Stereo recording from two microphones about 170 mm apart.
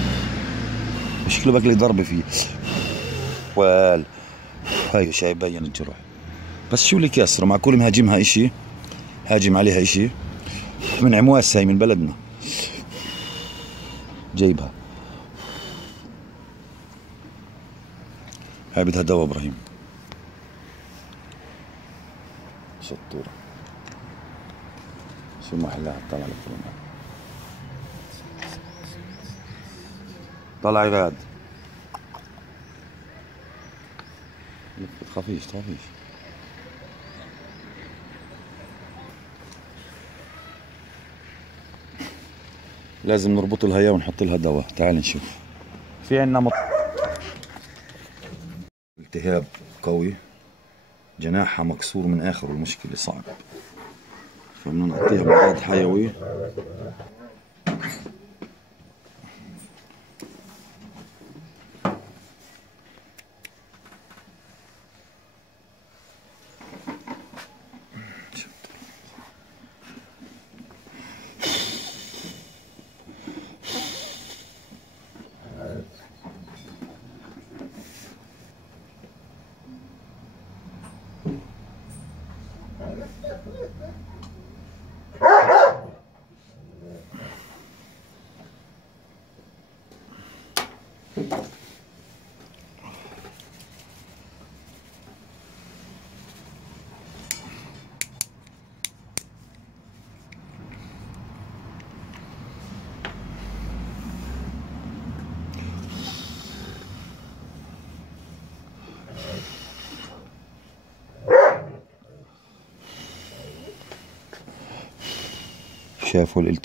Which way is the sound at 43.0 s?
40° right (ahead or behind).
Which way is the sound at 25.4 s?
25° right (ahead or behind).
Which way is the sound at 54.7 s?
60° right (ahead or behind).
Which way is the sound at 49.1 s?
90° right.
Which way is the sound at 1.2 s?
45° right (ahead or behind).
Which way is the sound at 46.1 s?
10° right (ahead or behind).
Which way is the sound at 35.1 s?
35° right (ahead or behind).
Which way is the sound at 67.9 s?
90° right.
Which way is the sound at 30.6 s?
20° right (ahead or behind).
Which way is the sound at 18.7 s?
45° right (ahead or behind).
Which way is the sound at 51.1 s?
90° right.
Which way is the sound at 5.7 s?
25° right (ahead or behind).